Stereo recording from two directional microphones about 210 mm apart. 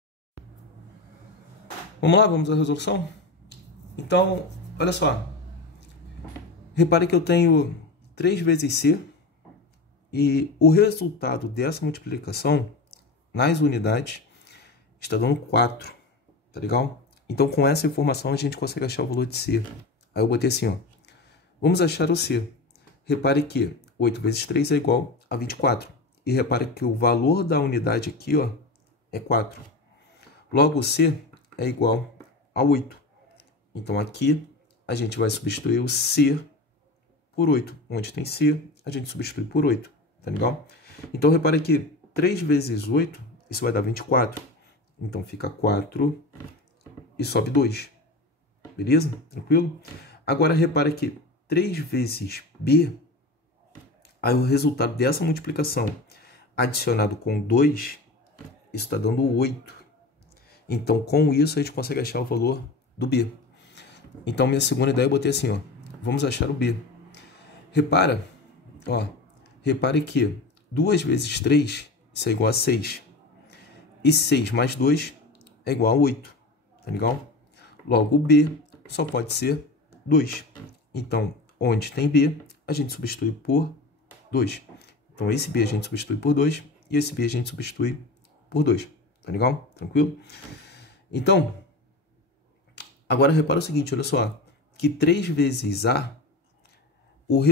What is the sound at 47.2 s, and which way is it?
Speech, 50° left (ahead or behind).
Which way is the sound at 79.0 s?
50° left (ahead or behind).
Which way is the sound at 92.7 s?
50° left (ahead or behind).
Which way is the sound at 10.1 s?
50° left (ahead or behind).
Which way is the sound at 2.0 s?
55° left (ahead or behind).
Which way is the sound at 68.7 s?
55° left (ahead or behind).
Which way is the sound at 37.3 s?
45° left (ahead or behind).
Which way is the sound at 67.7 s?
55° left (ahead or behind).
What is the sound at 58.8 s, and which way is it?
Speech, 50° left (ahead or behind).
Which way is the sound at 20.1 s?
50° left (ahead or behind).